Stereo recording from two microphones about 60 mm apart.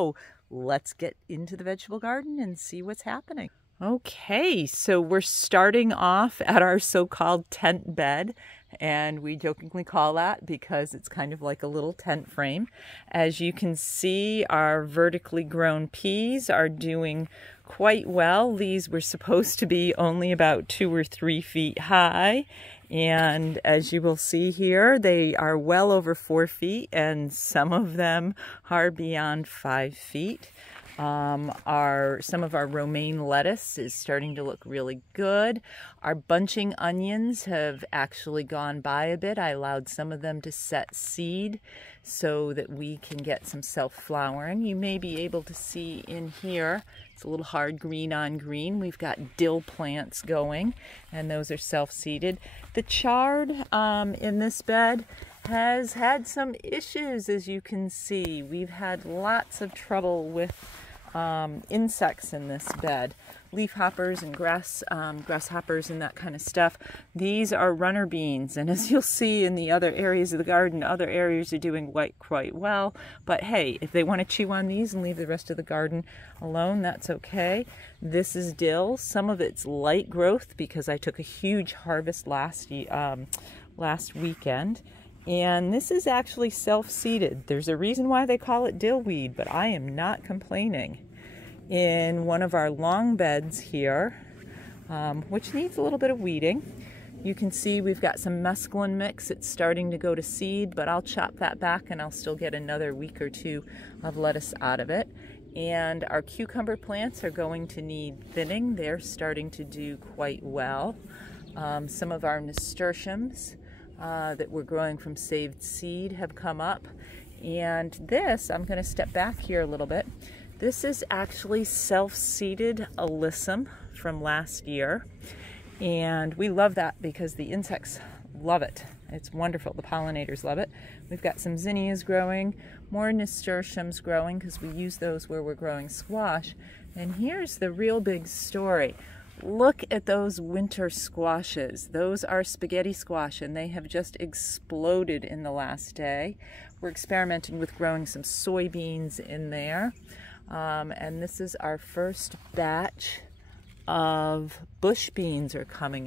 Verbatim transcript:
let's get into the vegetable garden and see what's happening. Okay, so we're starting off at our so-called tent bed, and we jokingly call that because it's kind of like a little tent frame. As you can see, our vertically grown peas are doing quite well. These were supposed to be only about two or three feet high, and as you will see here, they are well over four feet, and some of them are beyond five feet. Um, our, some of our romaine lettuce is starting to look really good. Our bunching onions have actually gone by a bit. I allowed some of them to set seed so that we can get some self-flowering. You may be able to see in here, it's a little hard green on green. We've got dill plants going, and those are self-seeded. The chard um, in this bed has had some issues, as you can see. We've had lots of trouble with um, insects in this bed. Leafhoppers and grass, um, grasshoppers and that kind of stuff. These are runner beans, and as you'll see in the other areas of the garden, other areas are doing quite, quite well. But hey, if they want to chew on these and leave the rest of the garden alone, that's okay. This is dill. Some of it's light growth because I took a huge harvest last, um, last weekend. And this is actually self-seeded. There's a reason why they call it dill weed, but I am not complaining. In one of our long beds here, um, which needs a little bit of weeding, you can see we've got some mesclun mix. It's starting to go to seed, but I'll chop that back and I'll still get another week or two of lettuce out of it. And our cucumber plants are going to need thinning. They're starting to do quite well. Um, some of our nasturtiums Uh, that we're growing from saved seed have come up, and this, I'm going to step back here a little bit, this is actually self-seeded alyssum from last year, and we love that because the insects love it. It's wonderful. The pollinators love it. We've got some zinnias growing, more nasturtiums growing because we use those where we're growing squash. And here's the real big story. Look at those winter squashes. Those are spaghetti squash, and they have just exploded in the last day. We're experimenting with growing some soybeans in there. Um, and this is our first batch of bush beans are coming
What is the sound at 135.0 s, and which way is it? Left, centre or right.
Speech, left.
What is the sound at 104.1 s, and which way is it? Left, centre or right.
Speech, left.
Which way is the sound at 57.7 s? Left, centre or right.
Centre.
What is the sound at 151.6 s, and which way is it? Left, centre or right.
Speech, left.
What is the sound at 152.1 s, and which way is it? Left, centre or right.
Speech, left.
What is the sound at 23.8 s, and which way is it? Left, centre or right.
Speech, left.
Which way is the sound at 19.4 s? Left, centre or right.
Left.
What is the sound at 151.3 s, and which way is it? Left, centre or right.
Speech, centre.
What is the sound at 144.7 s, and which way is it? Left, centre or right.
Speech, left.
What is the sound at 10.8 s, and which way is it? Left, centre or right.
Speech, right.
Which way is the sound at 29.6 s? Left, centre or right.
Centre.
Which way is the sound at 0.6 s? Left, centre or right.
Centre.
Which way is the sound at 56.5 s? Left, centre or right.
Left.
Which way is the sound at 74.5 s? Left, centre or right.
Left.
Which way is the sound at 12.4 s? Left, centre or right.
Right.